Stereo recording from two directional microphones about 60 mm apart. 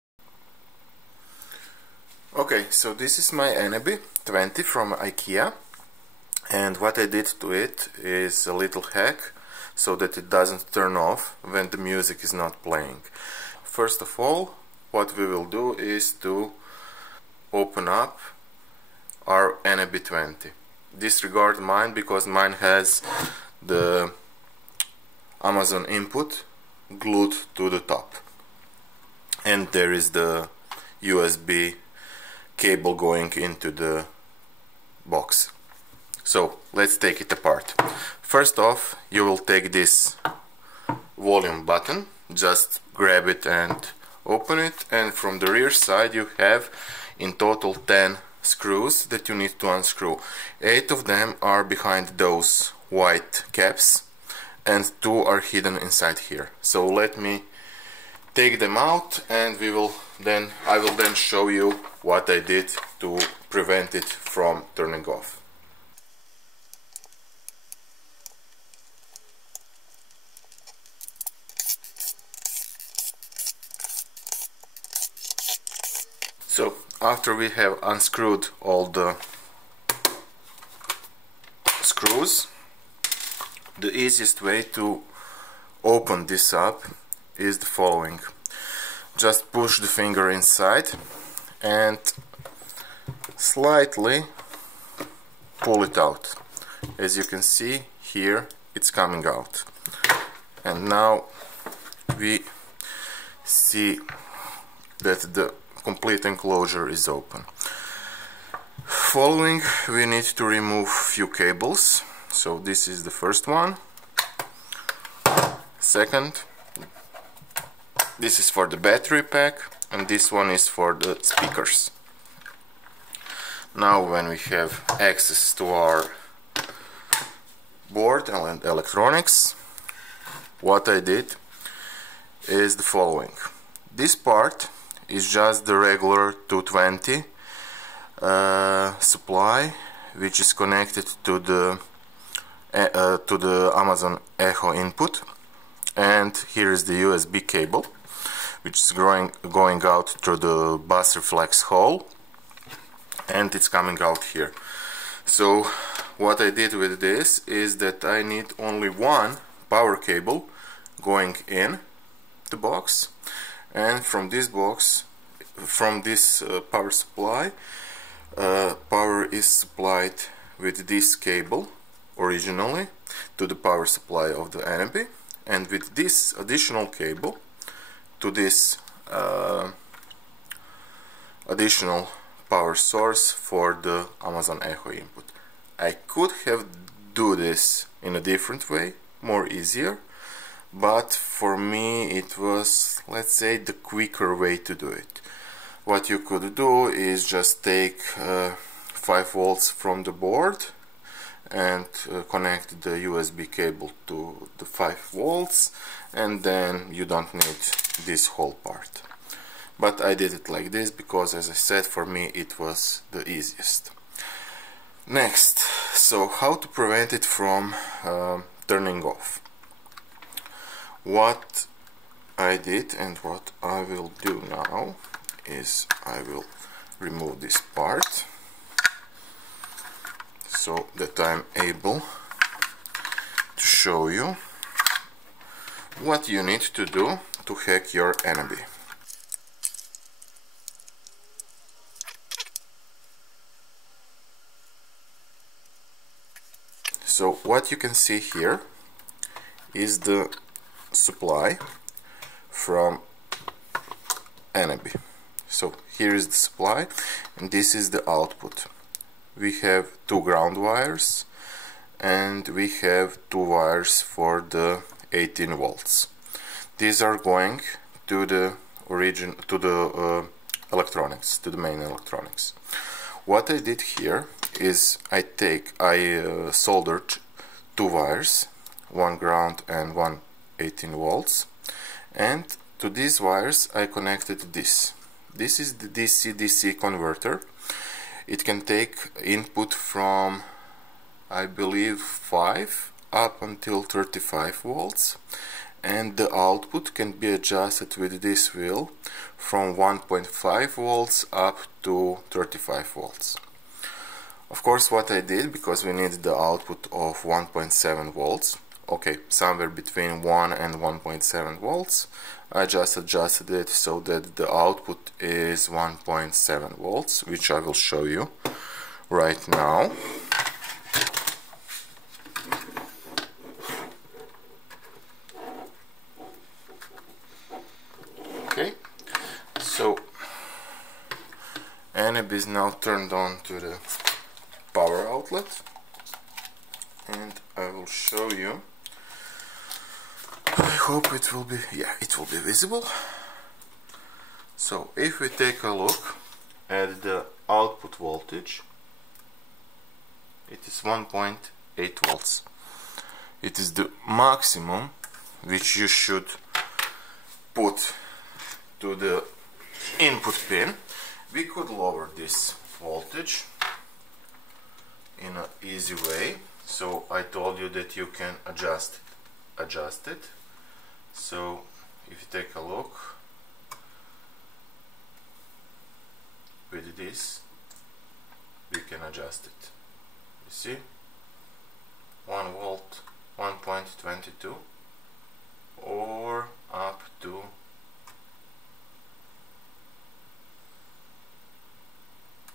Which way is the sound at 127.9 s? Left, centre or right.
Right.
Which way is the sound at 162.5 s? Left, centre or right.
Right.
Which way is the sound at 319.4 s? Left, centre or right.
Centre.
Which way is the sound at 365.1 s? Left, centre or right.
Right.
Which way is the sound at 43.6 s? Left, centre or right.
Centre.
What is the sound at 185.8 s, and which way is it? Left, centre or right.
Speech, right.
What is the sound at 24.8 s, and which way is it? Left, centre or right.
Tick-tock, right.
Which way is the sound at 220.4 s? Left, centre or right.
Right.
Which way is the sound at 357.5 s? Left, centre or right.
Right.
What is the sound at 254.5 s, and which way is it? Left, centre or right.
Speech, right.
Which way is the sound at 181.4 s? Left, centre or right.
Right.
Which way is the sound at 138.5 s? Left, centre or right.
Right.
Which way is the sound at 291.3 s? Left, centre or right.
Right.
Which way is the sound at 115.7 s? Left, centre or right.
Right.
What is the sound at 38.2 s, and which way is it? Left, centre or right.
Speech, right.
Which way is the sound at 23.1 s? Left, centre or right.
Centre.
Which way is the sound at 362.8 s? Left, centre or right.
Right.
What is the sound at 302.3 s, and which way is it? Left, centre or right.
Speech, right.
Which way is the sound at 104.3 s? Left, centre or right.
Right.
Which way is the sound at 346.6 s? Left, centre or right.
Right.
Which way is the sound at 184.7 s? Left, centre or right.
Right.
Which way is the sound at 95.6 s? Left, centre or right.
Right.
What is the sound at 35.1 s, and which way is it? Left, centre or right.
Speech, right.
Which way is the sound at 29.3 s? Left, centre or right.
Right.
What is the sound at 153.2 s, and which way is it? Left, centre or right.
Speech, right.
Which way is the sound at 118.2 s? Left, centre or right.
Centre.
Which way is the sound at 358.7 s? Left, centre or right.
Right.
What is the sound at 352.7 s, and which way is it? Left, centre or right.
Speech, right.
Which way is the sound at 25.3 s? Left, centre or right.
Right.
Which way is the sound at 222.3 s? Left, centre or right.
Right.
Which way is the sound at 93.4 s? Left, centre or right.
Right.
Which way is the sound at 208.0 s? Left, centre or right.
Right.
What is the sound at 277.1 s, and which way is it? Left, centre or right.
Speech, right.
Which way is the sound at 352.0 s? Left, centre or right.
Right.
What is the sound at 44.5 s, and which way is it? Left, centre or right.
Speech, right.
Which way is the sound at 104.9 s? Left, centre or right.
Right.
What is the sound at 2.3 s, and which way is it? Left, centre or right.
Speech, right.